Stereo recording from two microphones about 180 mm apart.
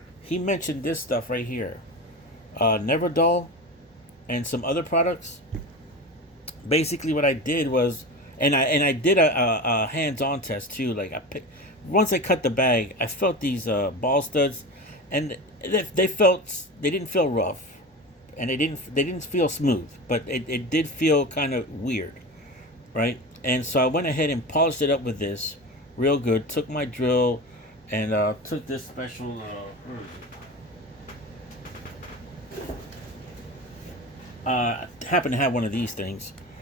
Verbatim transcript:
he mentioned this stuff right here. Uh, Neverdol and some other products. Basically what I did was, and I and I did a, a, a hands-on test too. Like I picked, once I cut the bag, I felt these uh, ball studs, and they, they felt they didn't feel rough, and they didn't they didn't feel smooth, but it, it did feel kind of weird, right? And so I went ahead and polished it up with this real good. Took my drill and uh, took this special. Uh, where is it? Uh, I happen to have one of these things.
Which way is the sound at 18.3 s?
45° left (ahead or behind).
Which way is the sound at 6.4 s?
35° left (ahead or behind).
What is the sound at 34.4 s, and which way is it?
Speech, 45° left (ahead or behind).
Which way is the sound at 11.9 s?
60° left (ahead or behind).